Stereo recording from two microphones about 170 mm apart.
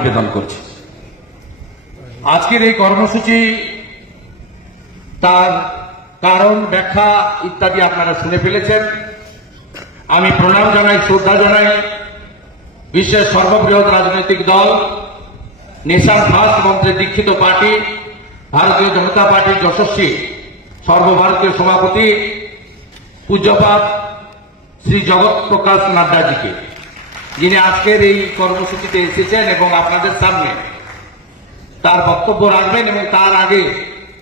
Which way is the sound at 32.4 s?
40° left (ahead or behind).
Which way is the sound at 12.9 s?
45° left (ahead or behind).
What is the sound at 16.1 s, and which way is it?
A man's voice, 40° left (ahead or behind).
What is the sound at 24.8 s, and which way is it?
A man's voice, 50° left (ahead or behind).